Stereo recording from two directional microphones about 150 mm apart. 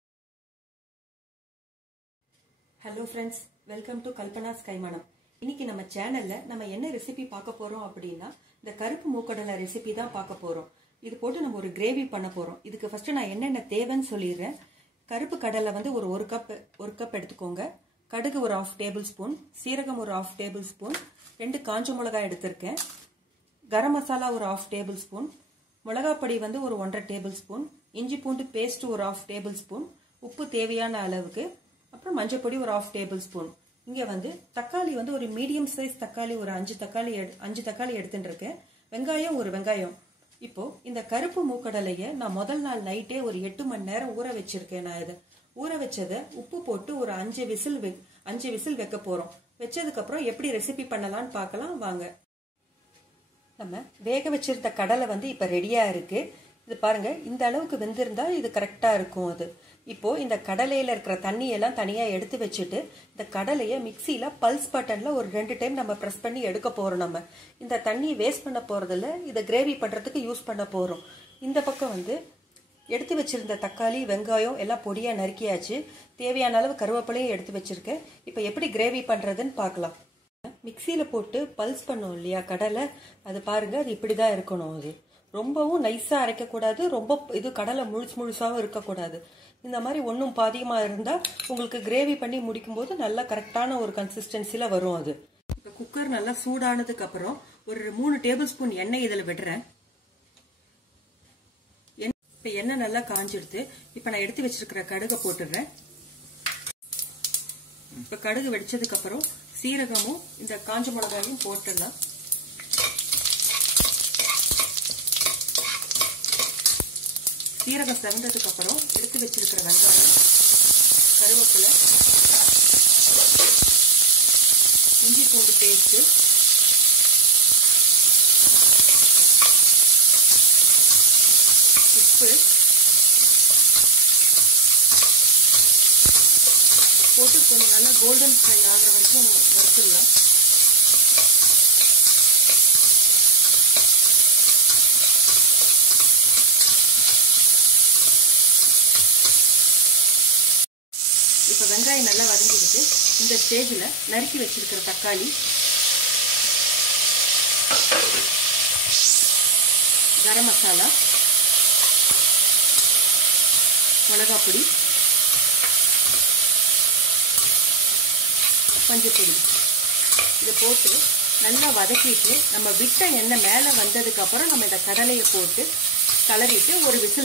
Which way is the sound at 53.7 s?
5° left (ahead or behind).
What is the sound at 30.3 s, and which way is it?
A woman's voice, 35° right (ahead or behind).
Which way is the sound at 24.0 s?
35° right (ahead or behind).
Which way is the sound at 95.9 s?
90° left.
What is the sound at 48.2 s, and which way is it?
Speech, 45° right (ahead or behind).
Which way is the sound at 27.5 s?
30° right (ahead or behind).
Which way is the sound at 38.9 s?
35° right (ahead or behind).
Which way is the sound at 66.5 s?
Centre (ahead or behind).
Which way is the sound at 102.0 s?
90° left.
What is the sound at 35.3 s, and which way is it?
A woman's voice, 35° right (ahead or behind).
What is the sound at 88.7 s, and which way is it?
A woman's voice, 5° left (ahead or behind).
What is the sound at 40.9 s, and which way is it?
A woman's voice, 30° right (ahead or behind).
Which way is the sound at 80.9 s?
Centre (ahead or behind).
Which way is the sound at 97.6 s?
90° left.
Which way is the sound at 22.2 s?
40° right (ahead or behind).